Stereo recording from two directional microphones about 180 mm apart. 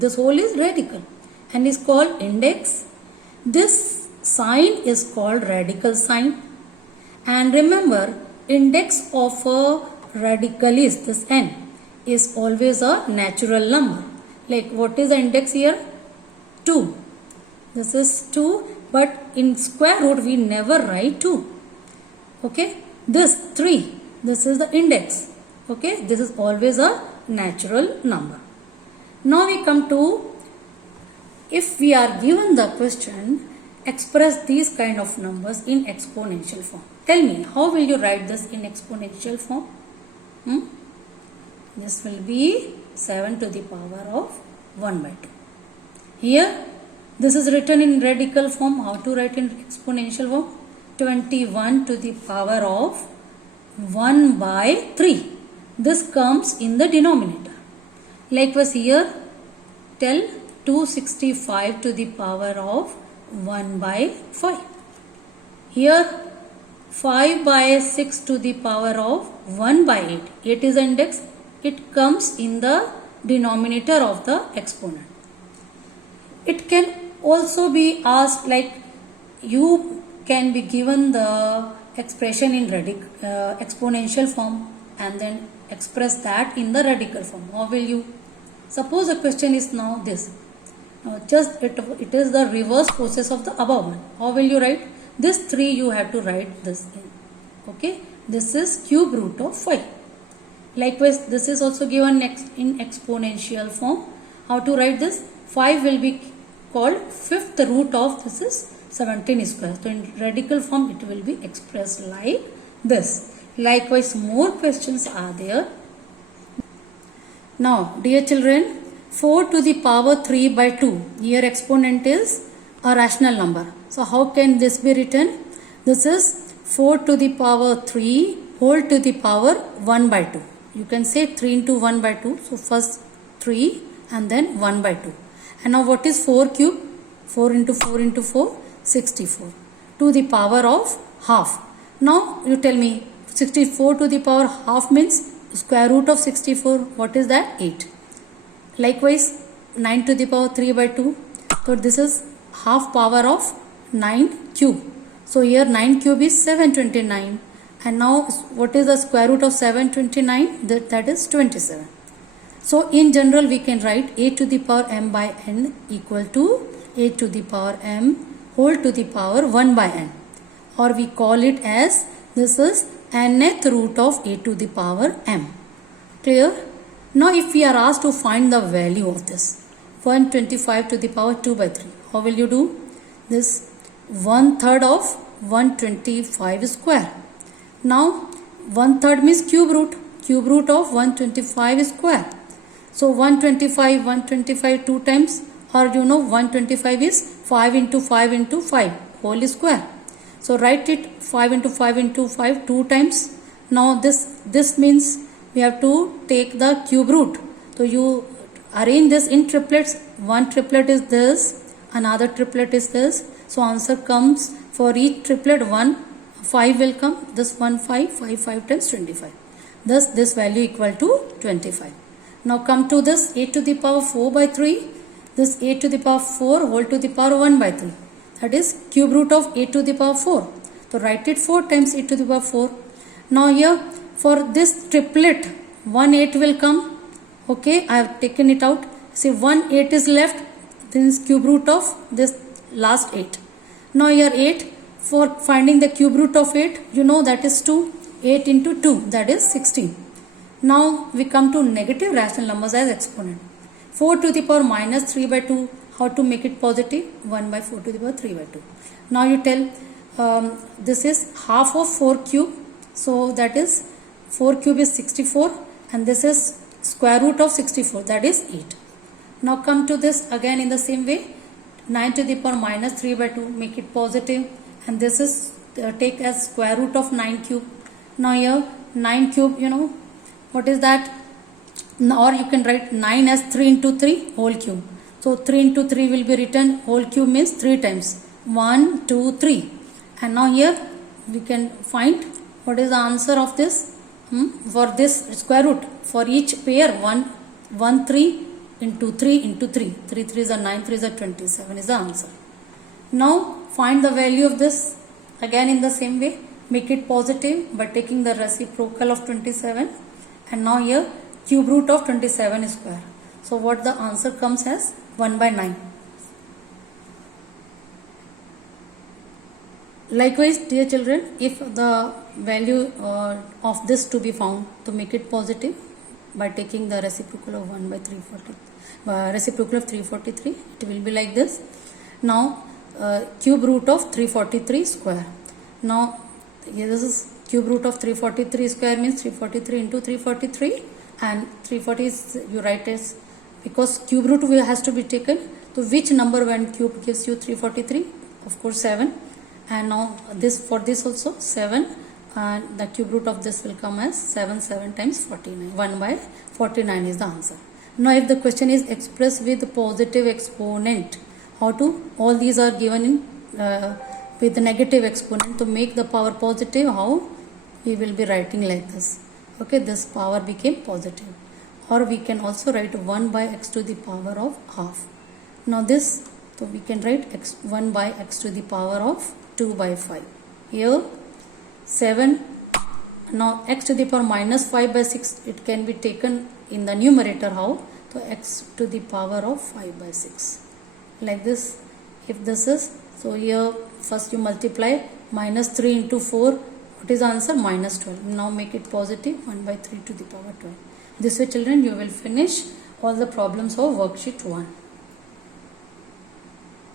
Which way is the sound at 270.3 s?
90° right.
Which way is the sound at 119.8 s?
70° right (ahead or behind).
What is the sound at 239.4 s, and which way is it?
A woman's voice, 75° right (ahead or behind).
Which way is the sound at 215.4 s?
70° right (ahead or behind).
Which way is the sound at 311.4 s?
80° right.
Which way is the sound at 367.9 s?
75° right (ahead or behind).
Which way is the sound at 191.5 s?
75° right (ahead or behind).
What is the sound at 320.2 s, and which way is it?
A woman's voice, 75° right (ahead or behind).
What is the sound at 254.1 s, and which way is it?
A woman's voice, 80° right.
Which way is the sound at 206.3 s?
70° right (ahead or behind).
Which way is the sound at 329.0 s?
75° right (ahead or behind).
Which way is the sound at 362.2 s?
75° right (ahead or behind).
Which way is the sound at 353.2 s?
70° right (ahead or behind).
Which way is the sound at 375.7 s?
70° right (ahead or behind).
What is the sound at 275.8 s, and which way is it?
A woman's voice, 90° right.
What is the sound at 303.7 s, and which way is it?
A woman's voice, 80° right.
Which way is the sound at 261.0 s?
75° right (ahead or behind).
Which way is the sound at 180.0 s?
75° right (ahead or behind).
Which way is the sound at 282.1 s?
70° right (ahead or behind).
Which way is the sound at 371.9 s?
75° right (ahead or behind).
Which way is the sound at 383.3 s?
80° right.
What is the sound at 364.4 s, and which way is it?
A woman's voice, 80° right.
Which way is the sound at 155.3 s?
75° right (ahead or behind).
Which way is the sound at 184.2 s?
75° right (ahead or behind).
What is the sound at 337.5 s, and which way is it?
A woman's voice, 75° right (ahead or behind).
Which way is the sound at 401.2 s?
70° right (ahead or behind).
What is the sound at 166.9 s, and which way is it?
A woman's voice, 75° right (ahead or behind).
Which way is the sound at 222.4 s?
85° right.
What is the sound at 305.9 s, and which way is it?
A woman's voice, 80° right.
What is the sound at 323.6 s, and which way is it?
A woman's voice, 70° right (ahead or behind).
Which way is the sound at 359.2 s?
75° right (ahead or behind).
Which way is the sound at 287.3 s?
70° right (ahead or behind).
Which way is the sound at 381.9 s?
75° right (ahead or behind).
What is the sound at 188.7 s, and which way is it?
A woman's voice, 75° right (ahead or behind).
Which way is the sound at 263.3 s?
80° right.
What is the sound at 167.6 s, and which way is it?
A woman's voice, 70° right (ahead or behind).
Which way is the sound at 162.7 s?
70° right (ahead or behind).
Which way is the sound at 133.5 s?
65° right (ahead or behind).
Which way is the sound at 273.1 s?
75° right (ahead or behind).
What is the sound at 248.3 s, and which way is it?
A woman's voice, 85° right.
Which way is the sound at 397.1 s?
70° right (ahead or behind).